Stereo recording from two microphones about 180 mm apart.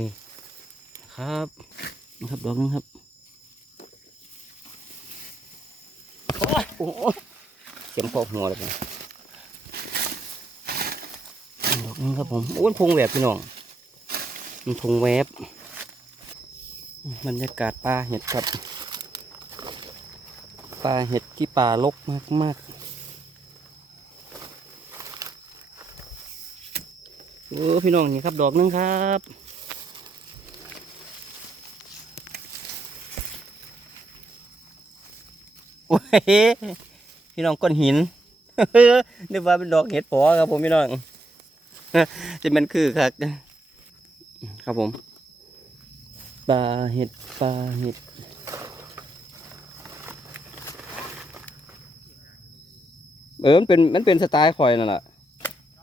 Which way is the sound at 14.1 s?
55° right (ahead or behind).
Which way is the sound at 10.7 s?
60° right (ahead or behind).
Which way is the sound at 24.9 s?
20° right (ahead or behind).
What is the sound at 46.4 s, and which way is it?
Speech, 30° right (ahead or behind).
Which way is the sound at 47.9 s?
20° right (ahead or behind).